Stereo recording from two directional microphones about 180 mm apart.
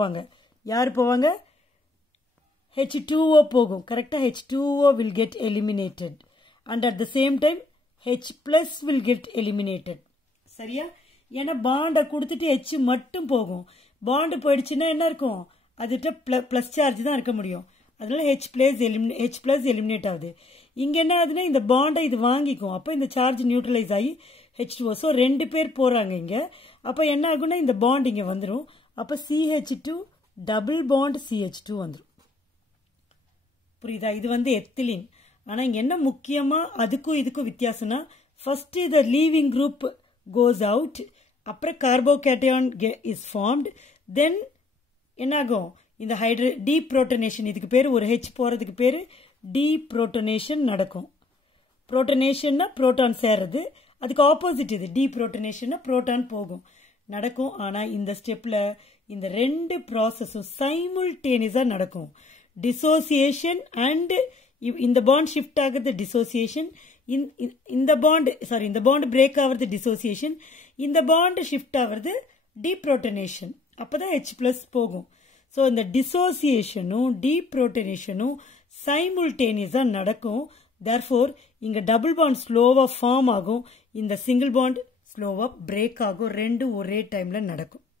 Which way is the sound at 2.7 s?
25° left (ahead or behind).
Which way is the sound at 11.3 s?
30° left (ahead or behind).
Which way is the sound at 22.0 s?
30° left (ahead or behind).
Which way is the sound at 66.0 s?
40° left (ahead or behind).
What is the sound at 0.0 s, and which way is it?
Speech, 25° left (ahead or behind).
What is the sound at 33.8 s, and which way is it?
Speech, 35° left (ahead or behind).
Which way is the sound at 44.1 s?
45° left (ahead or behind).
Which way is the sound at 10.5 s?
35° left (ahead or behind).